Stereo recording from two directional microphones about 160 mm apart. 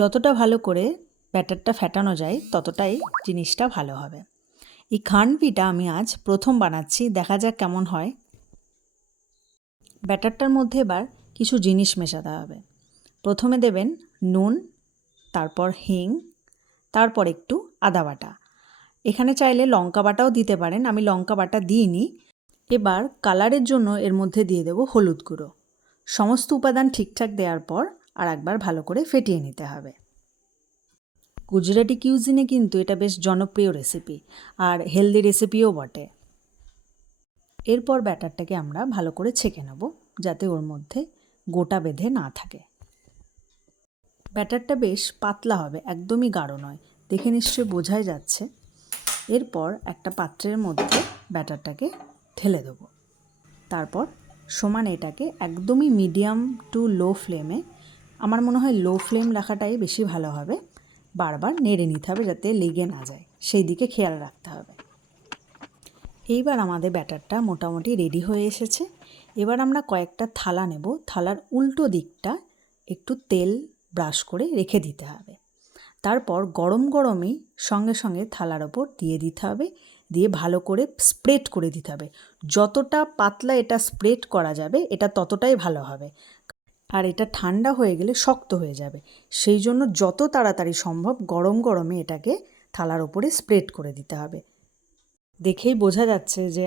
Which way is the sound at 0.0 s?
40° right (ahead or behind).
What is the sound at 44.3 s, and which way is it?
A woman's voice, 30° right (ahead or behind).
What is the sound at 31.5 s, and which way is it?
A woman's voice, 35° right (ahead or behind).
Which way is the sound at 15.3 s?
45° right (ahead or behind).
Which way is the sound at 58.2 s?
25° right (ahead or behind).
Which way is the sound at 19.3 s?
40° right (ahead or behind).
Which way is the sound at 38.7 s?
30° right (ahead or behind).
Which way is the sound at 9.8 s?
40° right (ahead or behind).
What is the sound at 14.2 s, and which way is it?
Speech, 25° right (ahead or behind).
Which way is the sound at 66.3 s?
35° right (ahead or behind).